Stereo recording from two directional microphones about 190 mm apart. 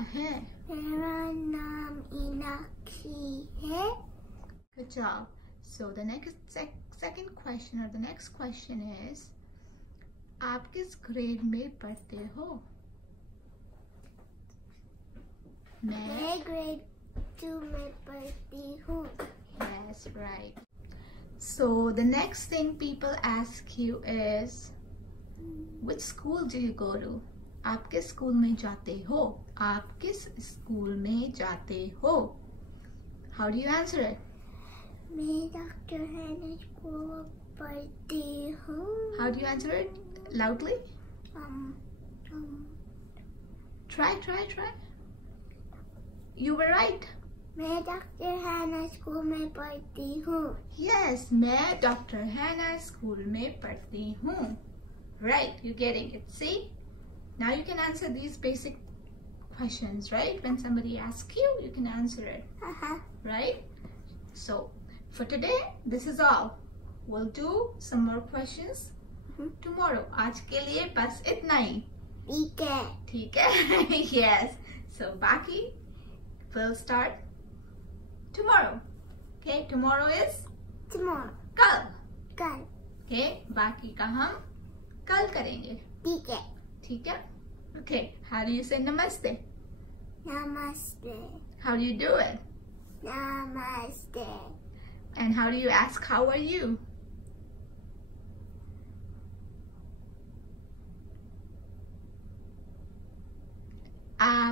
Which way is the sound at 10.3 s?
20° left (ahead or behind).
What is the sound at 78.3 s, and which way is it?
A woman's voice, 25° left (ahead or behind).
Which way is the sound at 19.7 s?
20° left (ahead or behind).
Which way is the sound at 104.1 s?
20° left (ahead or behind).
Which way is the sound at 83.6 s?
20° left (ahead or behind).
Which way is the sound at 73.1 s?
20° left (ahead or behind).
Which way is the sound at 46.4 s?
20° left (ahead or behind).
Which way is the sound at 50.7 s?
20° left (ahead or behind).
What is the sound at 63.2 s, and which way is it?
A child's voice, 20° left (ahead or behind).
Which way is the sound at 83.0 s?
20° left (ahead or behind).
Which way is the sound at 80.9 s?
10° left (ahead or behind).